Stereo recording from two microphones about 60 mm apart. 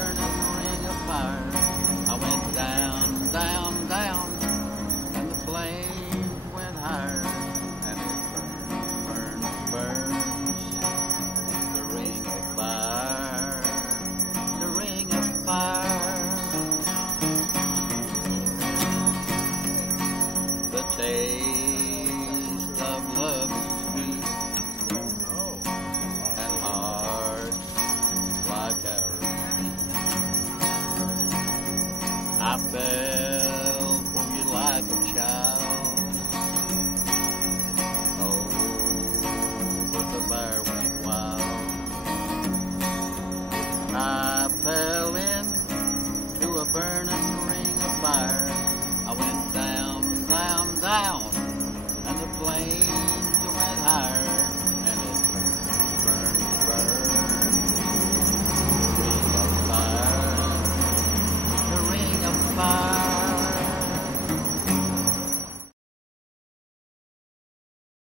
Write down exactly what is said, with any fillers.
Ring of fire. I went down, down, down, and the flames went higher, and it burns, burns, burns. The ring of fire, the ring of fire. The taste of love is sweet, and hearts like ours beat. I fell for you like a child. Oh, but the bear went wild. I fell into a burning ring of fire. I went down, down, down, and the flames went higher, and it burned, burned, burned. The ring of fire, the ring of fire.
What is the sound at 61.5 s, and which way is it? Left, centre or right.
Jingle bell, centre.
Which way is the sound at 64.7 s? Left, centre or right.
Centre.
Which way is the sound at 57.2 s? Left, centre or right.
Right.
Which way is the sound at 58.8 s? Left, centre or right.
Right.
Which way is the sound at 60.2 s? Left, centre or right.
Right.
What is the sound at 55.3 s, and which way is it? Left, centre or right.
Bell, right.